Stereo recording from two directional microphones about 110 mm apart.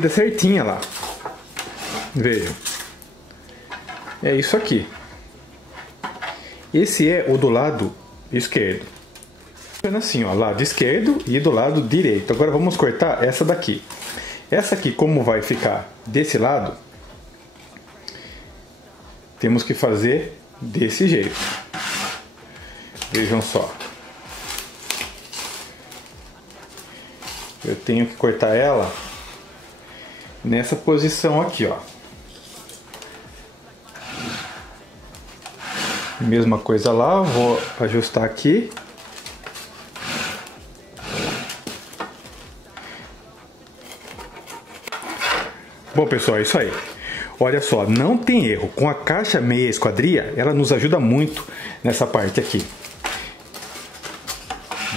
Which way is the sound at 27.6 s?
30° left (ahead or behind).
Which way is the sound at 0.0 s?
25° left (ahead or behind).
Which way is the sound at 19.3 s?
35° left (ahead or behind).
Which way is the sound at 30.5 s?
35° left (ahead or behind).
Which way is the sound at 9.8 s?
30° left (ahead or behind).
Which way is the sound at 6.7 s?
30° left (ahead or behind).